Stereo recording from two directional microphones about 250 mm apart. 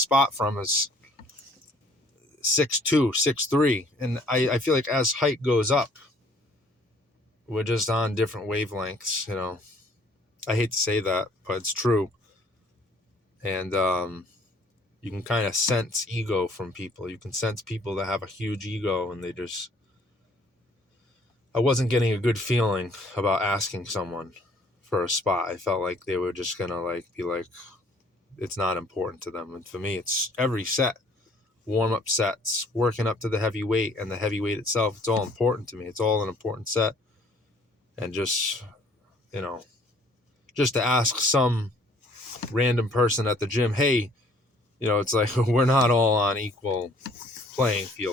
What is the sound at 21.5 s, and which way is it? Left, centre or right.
Speech, centre.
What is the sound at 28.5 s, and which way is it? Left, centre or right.
Speech, centre.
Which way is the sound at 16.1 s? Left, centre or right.
Centre.